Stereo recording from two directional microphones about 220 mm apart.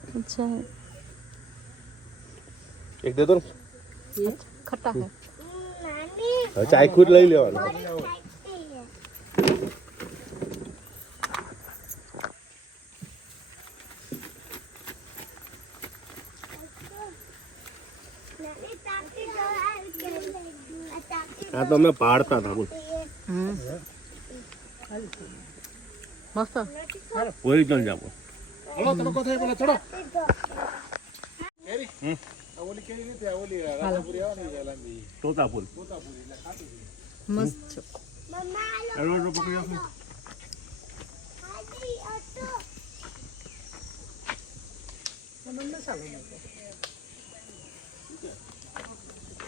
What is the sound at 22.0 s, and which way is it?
Speech, 25° left (ahead or behind).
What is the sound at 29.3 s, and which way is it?
Speech, 40° left (ahead or behind).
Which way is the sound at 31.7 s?
40° right (ahead or behind).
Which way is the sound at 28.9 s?
25° left (ahead or behind).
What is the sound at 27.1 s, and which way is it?
Speech, 15° left (ahead or behind).